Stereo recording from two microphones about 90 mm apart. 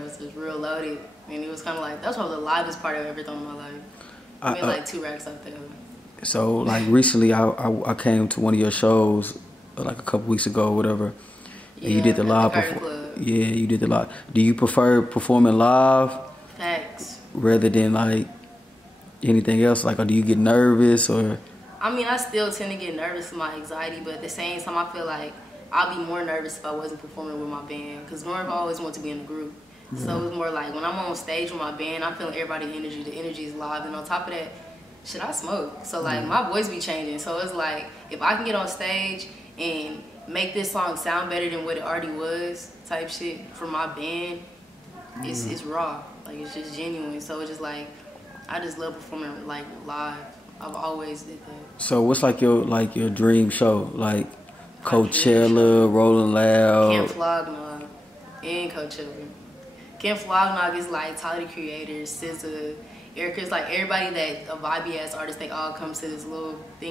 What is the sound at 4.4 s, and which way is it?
Speech, 15° left (ahead or behind).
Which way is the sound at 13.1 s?
15° left (ahead or behind).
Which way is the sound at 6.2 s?
15° left (ahead or behind).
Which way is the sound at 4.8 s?
Centre (ahead or behind).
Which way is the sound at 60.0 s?
Centre (ahead or behind).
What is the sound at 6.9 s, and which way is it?
Speech, 15° left (ahead or behind).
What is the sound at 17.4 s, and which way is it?
Speech, 15° left (ahead or behind).